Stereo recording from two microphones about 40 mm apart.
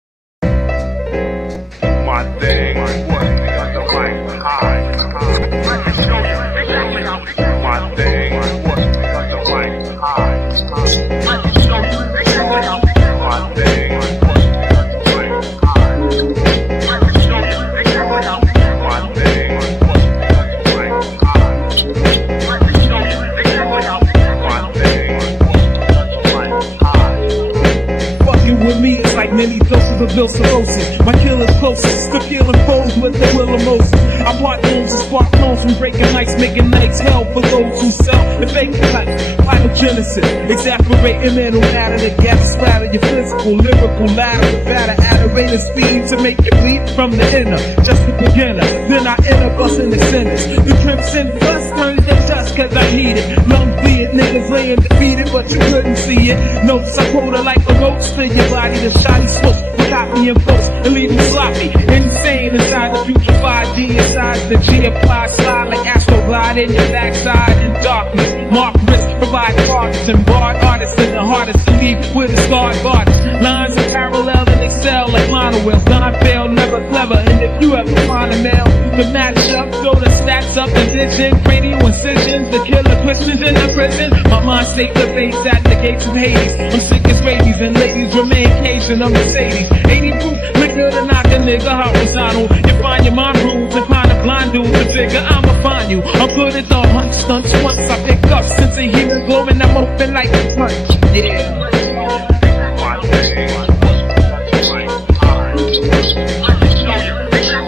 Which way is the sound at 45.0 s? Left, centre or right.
Right.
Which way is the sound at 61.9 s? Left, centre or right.
Right.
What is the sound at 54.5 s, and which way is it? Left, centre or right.
Music, right.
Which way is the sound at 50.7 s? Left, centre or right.
Right.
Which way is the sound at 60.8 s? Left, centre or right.
Right.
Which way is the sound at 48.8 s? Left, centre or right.
Right.